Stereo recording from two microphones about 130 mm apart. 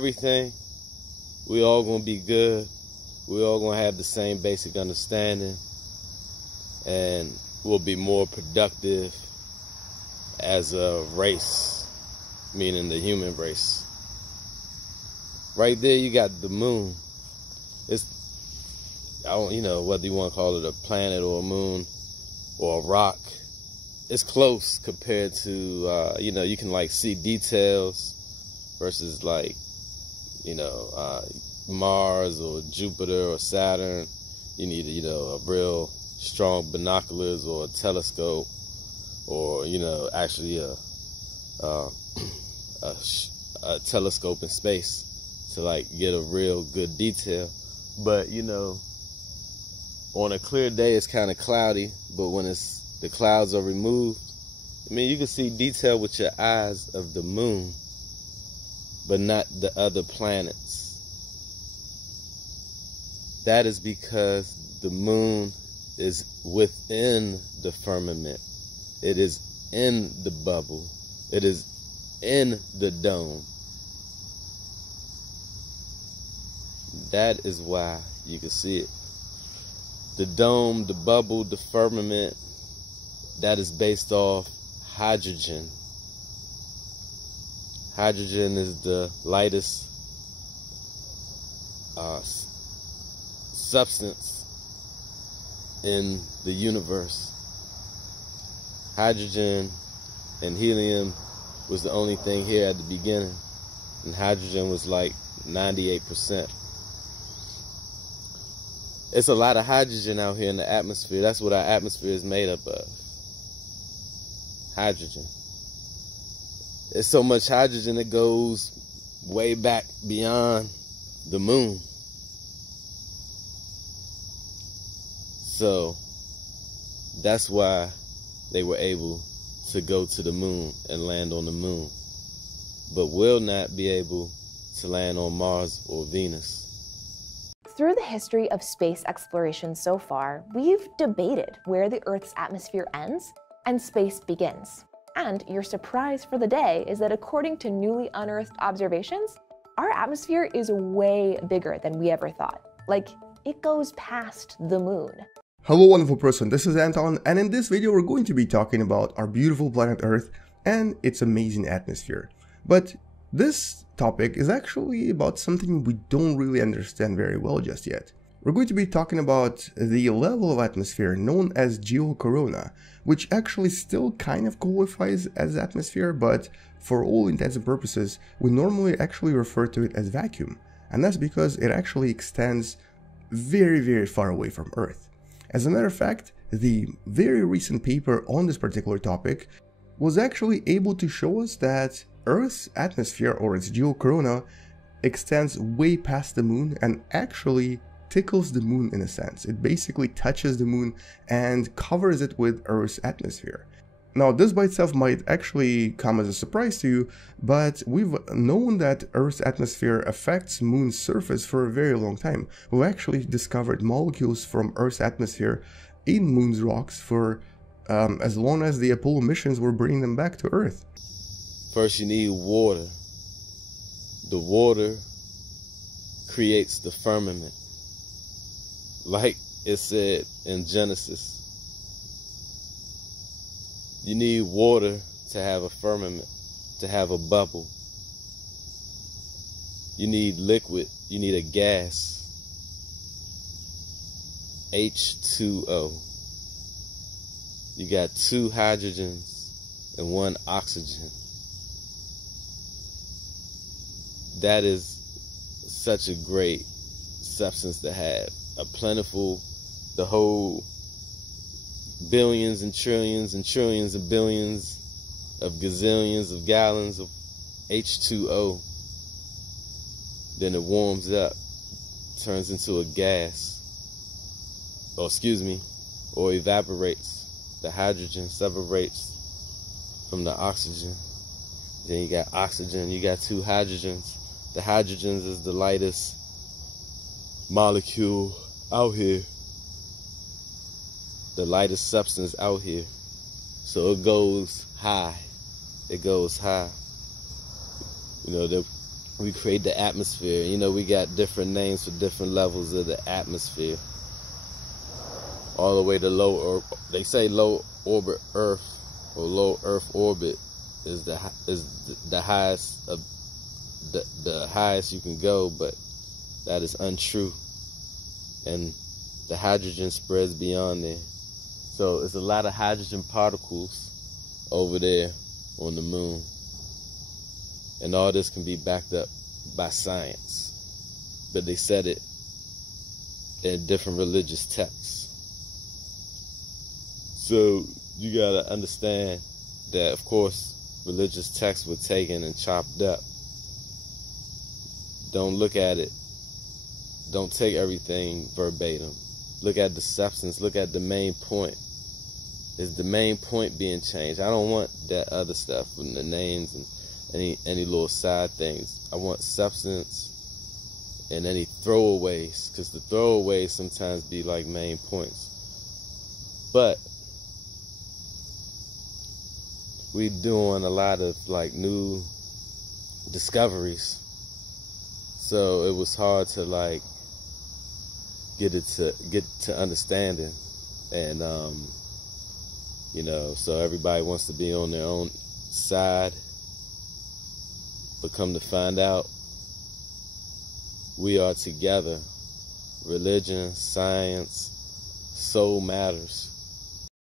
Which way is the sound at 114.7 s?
25° right (ahead or behind).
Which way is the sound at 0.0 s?
25° right (ahead or behind).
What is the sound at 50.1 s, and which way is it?
Cricket, 15° right (ahead or behind).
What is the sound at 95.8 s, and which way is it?
Speech, 30° right (ahead or behind).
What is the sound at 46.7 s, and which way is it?
Speech, 25° right (ahead or behind).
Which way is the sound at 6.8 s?
20° right (ahead or behind).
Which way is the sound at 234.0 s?
25° right (ahead or behind).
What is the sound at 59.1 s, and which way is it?
Speech, 25° right (ahead or behind).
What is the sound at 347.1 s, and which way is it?
Speech, 25° right (ahead or behind).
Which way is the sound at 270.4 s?
25° right (ahead or behind).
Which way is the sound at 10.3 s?
25° right (ahead or behind).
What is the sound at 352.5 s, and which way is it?
Cricket, 25° right (ahead or behind).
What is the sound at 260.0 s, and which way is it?
Speech, 15° right (ahead or behind).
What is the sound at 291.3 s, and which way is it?
Speech, 25° right (ahead or behind).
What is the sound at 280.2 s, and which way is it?
Speech, 25° right (ahead or behind).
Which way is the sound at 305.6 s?
20° right (ahead or behind).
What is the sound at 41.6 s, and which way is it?
Cricket, 20° right (ahead or behind).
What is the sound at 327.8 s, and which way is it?
Speech, 25° right (ahead or behind).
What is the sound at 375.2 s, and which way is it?
Speech, 25° right (ahead or behind).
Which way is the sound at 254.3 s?
25° right (ahead or behind).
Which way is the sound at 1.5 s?
25° right (ahead or behind).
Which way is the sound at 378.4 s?
25° right (ahead or behind).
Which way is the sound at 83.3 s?
25° right (ahead or behind).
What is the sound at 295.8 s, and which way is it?
Speech, 20° right (ahead or behind).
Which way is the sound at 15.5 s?
25° right (ahead or behind).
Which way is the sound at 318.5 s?
20° right (ahead or behind).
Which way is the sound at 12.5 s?
20° right (ahead or behind).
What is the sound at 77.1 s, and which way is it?
Speech, 25° right (ahead or behind).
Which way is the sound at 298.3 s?
20° right (ahead or behind).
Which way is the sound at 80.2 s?
25° right (ahead or behind).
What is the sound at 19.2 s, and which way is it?
Speech, 25° right (ahead or behind).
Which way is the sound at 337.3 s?
20° right (ahead or behind).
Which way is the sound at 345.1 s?
20° right (ahead or behind).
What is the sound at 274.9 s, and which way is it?
Speech, 20° right (ahead or behind).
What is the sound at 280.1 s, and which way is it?
Cricket, 25° right (ahead or behind).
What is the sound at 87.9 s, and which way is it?
Speech, 25° right (ahead or behind).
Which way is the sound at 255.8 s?
25° right (ahead or behind).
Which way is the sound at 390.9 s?
25° right (ahead or behind).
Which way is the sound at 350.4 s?
25° right (ahead or behind).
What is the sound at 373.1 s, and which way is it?
Cricket, 25° right (ahead or behind).